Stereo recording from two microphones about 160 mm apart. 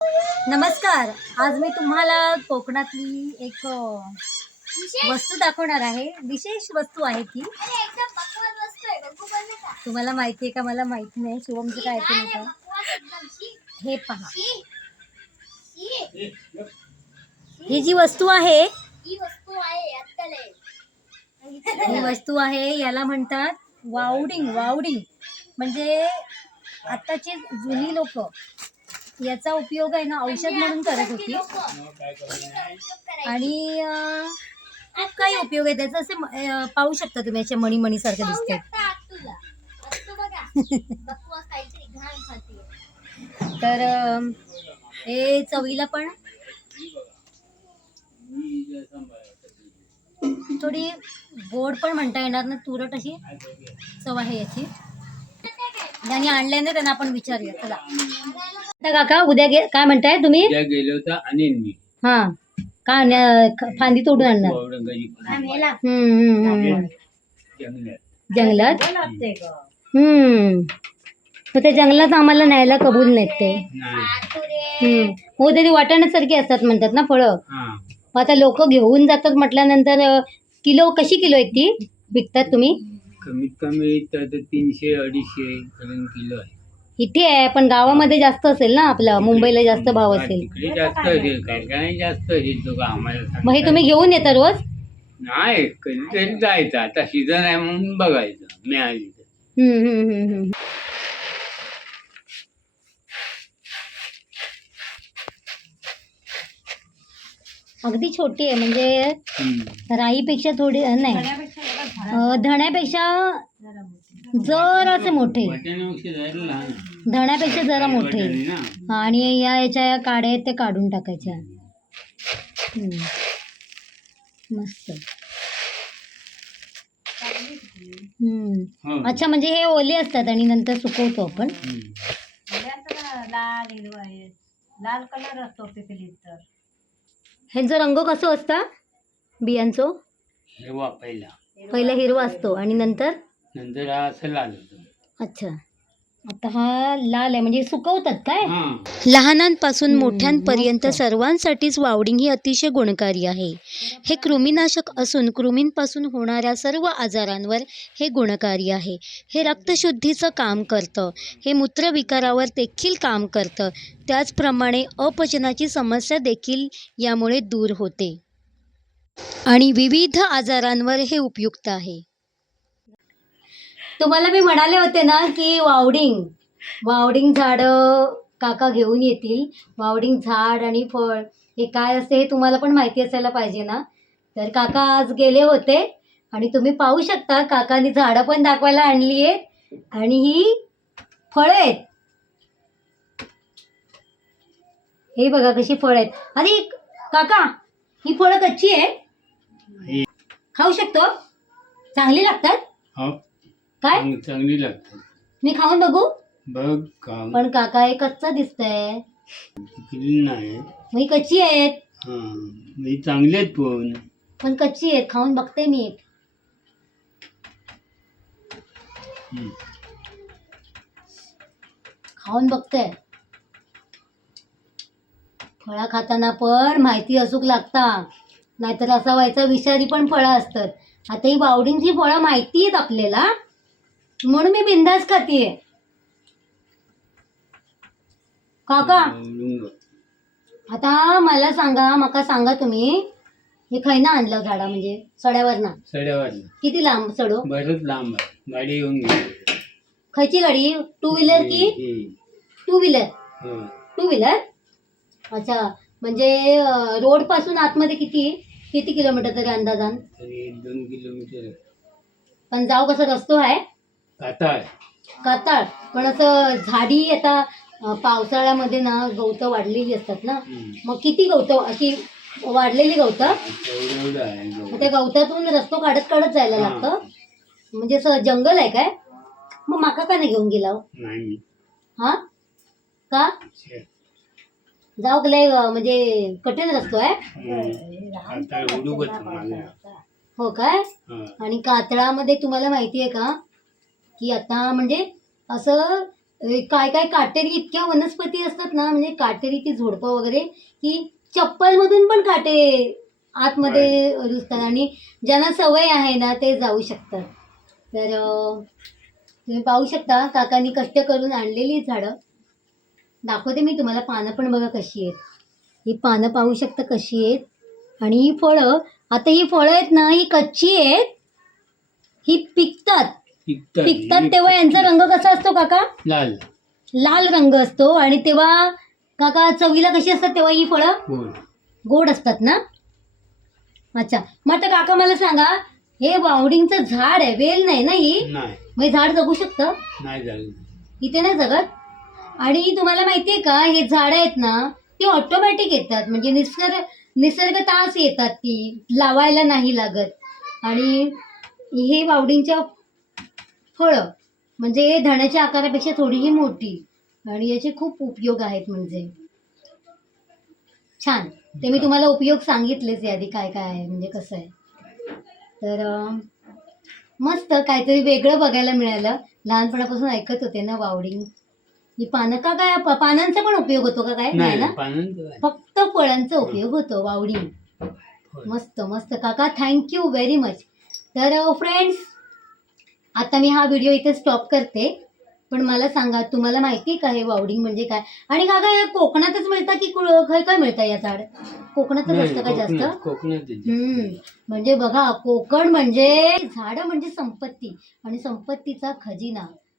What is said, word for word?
नमस्कार, आज मी तुम्हाला कोकणातली एक वस्तू दाखवणार आहे. विशेष वस्तू आहे ती. तुम्हाला माहिती आहे का? मला माहिती नाही. शुभमचं काय ऐकू नका. हे पहा, ही जी वस्तू आहे ही वस्तू आहे याला म्हणतात वावडिंग. वावडिंग म्हणजे आताची जुनी लोक याचा उपयोग आहे ना औषध म्हणून करत होती आणि खूप काही उपयोग आहे त्याचा. असे पाहू शकता तुम्ही, याच्या मणी मणी सारखे दिसतात. तर हे चवीला पण थोडी गोड पण म्हणता येणार ना, तुरट अशी चव आहे याची. ज्यांनी आणल्याने त्यांना आपण विचारूया. चला काका, उद्या गे काय म्हणताय तुम्ही? उद्या गेलो तर आणेन मी. हा का फांदी तोडून आणणार? जंगलात. हम्म मग त्या जंगलात आम्हाला न्यायला कबूल नाहीत ते. हम्म हो, ते वाटाण्यासारखी असतात म्हणतात ना फळं. आता लोक घेऊन जातात म्हटल्यानंतर किलो कशी किलो आहेत ती विकतात तुम्ही? कमीत कमी तीनशे अडीचशे किलो आहे. इथे आहे पण गावामध्ये जास्त असेल ना, आपल्या मुंबईला जास्त भाव असेल. जास्त असेल काय काय जास्त मग हे तुम्ही घेऊन येता रोज? नाही, कधीतरी जायचं. आता सीझन आहे म्हणून बघायचं मिळाली तर. हम्म हम्म हम्म हम्म अगदी छोटी आहे म्हणजे राईपेक्षा थोडी नाही, धण्यापेक्षा जरासे मोठे, धण्यापेक्षा जरा मोठे. आणि या याच्या या काड्या आहेत त्या काढून टाकायच्या. मस्त. हम्म अच्छा, म्हणजे हे ओले असतात आणि नंतर सुकवतो आपण. लाल हिरवा लाल कलर असतो तर. ह्यांचा रंग कसं असता बियांचो? हिरवा पहिला पहिला हिरवा असतो आणि नंतर नंतर हा असं लाल होतो. अच्छा, आता हा लाल आहे म्हणजे सुकवतात काय? लहानांपासून मोठ्यांपर्यंत सर्वांसाठीच वावडिंग ही अतिशय गुणकारी आहे. हे कृमीनाशक असून कृमींपासून होणाऱ्या सर्व आजारांवर हे गुणकारी आहे. हे रक्तशुद्धीचं काम करतं. हे मूत्रविकारावर देखील काम करतं. त्याचप्रमाणे अपचनाची समस्या देखील यामुळे दूर होते आणि विविध आजारांवर हे उपयुक्त आहे. तुम्हाला मी म्हणाले होते ना की वावडिंग वावडिंग झाडं काका घेऊन येतील. वावडिंग झाड आणि फळ हे काय असते हे तुम्हाला पण माहिती असायला पाहिजे ना. तर काका आज गेले होते आणि तुम्ही पाहू शकता काकांनी झाडं पण दाखवायला आणली आहेत आणि ही फळं आहेत. हे बघा कशी फळं आहेत. आणि काका ही फळं कच्ची आहेत, खाऊ शकतो? चांगली लागतात काय? चांगली लागतात. मी खाऊन बघू? बघ. पण काका हे कच्चा दिसतंय. नाही मी कच्ची आहेत. चांगली आहेत पण पण कच्ची आहेत. खाऊन बघते मी एक. खाऊन बघते. फळा खाताना पण माहिती असूक लागता, नाहीतर असा व्हायचा विषारी पण फळं असतात. आता ही बावडींची फळं माहिती आहेत आपल्याला, म्हणून मी बिंदास खातीये. काका आता मला सांगा, मका सांगा तुम्ही हे खैना आणलं झाडा, म्हणजे सड्यावर ना सड्यावर किती लांब सडो? बरंच लांब आहे. गाडी येऊन गेली. खयची गाडी? टू व्हीलर की टू व्हीलर? Two wheeler. अच्छा, म्हणजे रोड पासून आतमध्ये किती किती किलोमीटर तरी अंदाजान? दोन किलोमीटर. पण जाऊ कसं रस्तो आहे? काताळ काताळ. पण असं झाडी आता पावसाळ्यामध्ये ना गवतं वाढलेली असतात ना, मग किती गवतं अशी वाढलेली गवतं, त्या गवतातून रस्तो काढत काढत जायला लागतं. म्हणजे असं जंगल आहे काय? मग माका का नाही घेऊन गेला? हा का जाऊ गेलाय? म्हणजे कठीण रस्तो आहे. हो काय? आणि कातळामध्ये तुम्हाला माहिती आहे का की आता म्हणजे असं काय काय काटेरी इतक्या वनस्पती असतात ना, म्हणजे काटेरीची झुडपं वगैरे की चप्पल मधून पण काटे आतमध्ये रुजतात. आणि ज्यांना सवय आहे ना ते जाऊ शकतात. तर तुम्ही पाहू शकता काकांनी कष्ट करून आणलेली झाडं. दाखवते मी तुम्हाला. पानं पण बघा कशी आहेत. ही पानं पाहू शकता कशी आहेत. आणि ही फळं, आता ही फळं आहेत ना ही कच्ची आहेत, ही पिकतात पिकतात तेव्हा यांचा रंग कसा असतो काका? लाल लाल रंग असतो. आणि तेव्हा काका चवीला कशी असतात तेव्हा ही फळं? गोड असतात ना. अच्छा, मग आता काका मला सांगा, हे बावडींचं झाड आहे, वेल नाही ना ही, मग झाड जगू शकतं? नाही, इथे नाही जगत. आणि तुम्हाला माहितीये का हे झाड आहेत ना ती ऑटोमॅटिक येतात, म्हणजे निसर्ग निसर्गताच येतात, ती लावायला नाही लागत. आणि हे बावडींच्या फळं म्हणजे धण्याच्या आकारापेक्षा थोडीही मोठी, आणि याचे खूप उपयोग आहेत. म्हणजे छान, ते मी तुम्हाला उपयोग सांगितलेच आधी काय काय आहे, म्हणजे कसं आहे. तर मस्त काहीतरी वेगळं बघायला मिळालं. लहानपणापासून ऐकत होते ना बावडी. ही पानं का काय? पानांचा पण उपयोग होतो का काय? नाही ना, फक्त फळांचा उपयोग होतो बावडी. मस्त मस्त काका, थँक्यू व्हेरी मच. तर फ्रेंड्स, आता मी हा व्हिडिओ इथे स्टॉप करते. पण मला सांगा, तुम्हाला माहिती का हे बावडी म्हणजे काय? आणि काका हे कोकणातच मिळतं की काय काय मिळतं? या झाड कोकणातच असतं का जास्त? हम्म, म्हणजे बघा, कोकण म्हणजे झाडं म्हणजे संपत्ती, आणि संपत्तीचा खजिना.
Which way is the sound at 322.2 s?
25° right (ahead or behind).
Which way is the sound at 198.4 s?
70° right (ahead or behind).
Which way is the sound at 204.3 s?
25° left (ahead or behind).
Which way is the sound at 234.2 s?
10° right (ahead or behind).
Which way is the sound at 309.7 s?
20° right (ahead or behind).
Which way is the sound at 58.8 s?
5° right (ahead or behind).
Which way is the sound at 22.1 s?
5° right (ahead or behind).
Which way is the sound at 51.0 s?
15° right (ahead or behind).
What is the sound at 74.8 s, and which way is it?
A woman's voice, centre (ahead or behind).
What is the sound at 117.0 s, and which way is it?
Mantra, 5° left (ahead or behind).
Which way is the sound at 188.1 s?
Centre (ahead or behind).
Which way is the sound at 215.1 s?
45° right (ahead or behind).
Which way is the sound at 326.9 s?
35° right (ahead or behind).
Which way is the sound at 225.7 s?
15° right (ahead or behind).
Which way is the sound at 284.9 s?
20° right (ahead or behind).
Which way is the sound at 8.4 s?
55° left (ahead or behind).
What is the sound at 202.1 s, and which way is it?
Speech, 35° right (ahead or behind).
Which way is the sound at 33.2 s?
5° right (ahead or behind).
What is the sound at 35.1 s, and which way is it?
Speech, 5° right (ahead or behind).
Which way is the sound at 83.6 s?
15° right (ahead or behind).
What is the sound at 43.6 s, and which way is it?
Speech, 10° right (ahead or behind).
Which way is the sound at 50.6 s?
Centre (ahead or behind).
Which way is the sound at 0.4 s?
Centre (ahead or behind).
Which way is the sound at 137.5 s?
10° left (ahead or behind).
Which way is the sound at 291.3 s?
20° right (ahead or behind).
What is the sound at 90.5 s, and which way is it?
A man's voice, 15° right (ahead or behind).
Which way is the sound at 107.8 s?
15° left (ahead or behind).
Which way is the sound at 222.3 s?
10° right (ahead or behind).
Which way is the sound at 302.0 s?
25° right (ahead or behind).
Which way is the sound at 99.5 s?
Centre (ahead or behind).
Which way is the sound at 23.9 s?
5° right (ahead or behind).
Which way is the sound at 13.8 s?
5° right (ahead or behind).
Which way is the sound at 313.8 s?
20° right (ahead or behind).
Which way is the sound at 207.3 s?
15° right (ahead or behind).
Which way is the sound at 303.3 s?
20° right (ahead or behind).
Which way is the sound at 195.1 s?
15° right (ahead or behind).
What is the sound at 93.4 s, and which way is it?
A woman's voice, centre (ahead or behind).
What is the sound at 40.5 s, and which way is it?
A woman's voice, 15° right (ahead or behind).